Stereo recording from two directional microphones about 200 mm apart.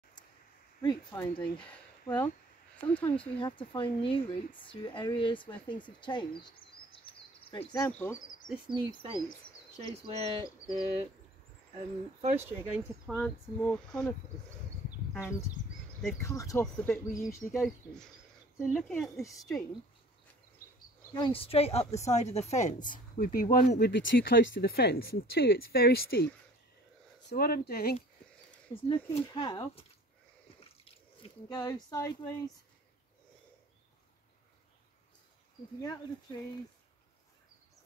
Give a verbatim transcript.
Route finding. Well, sometimes we have to find new routes through areas where things have changed. For example, this new fence shows where the um, forestry are going to plant some more conifers, and they've cut off the bit we usually go through. So looking at this stream, going straight up the side of the fence would be one, would be too close to the fence, and two, it's very steep. So what I'm doing is looking how you can go sideways, looking out of the trees,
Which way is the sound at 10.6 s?
40° left (ahead or behind).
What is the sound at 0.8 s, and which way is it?
Speech, 10° left (ahead or behind).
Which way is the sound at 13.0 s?
5° right (ahead or behind).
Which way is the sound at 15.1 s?
15° left (ahead or behind).